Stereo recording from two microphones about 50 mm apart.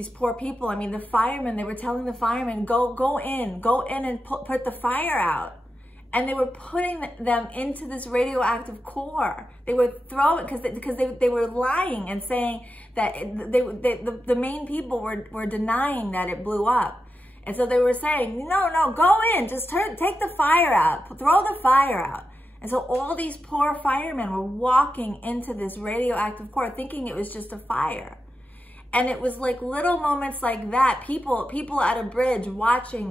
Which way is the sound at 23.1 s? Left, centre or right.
Left.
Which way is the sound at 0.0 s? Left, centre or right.
Left.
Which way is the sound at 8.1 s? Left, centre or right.
Left.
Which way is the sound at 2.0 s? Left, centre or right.
Centre.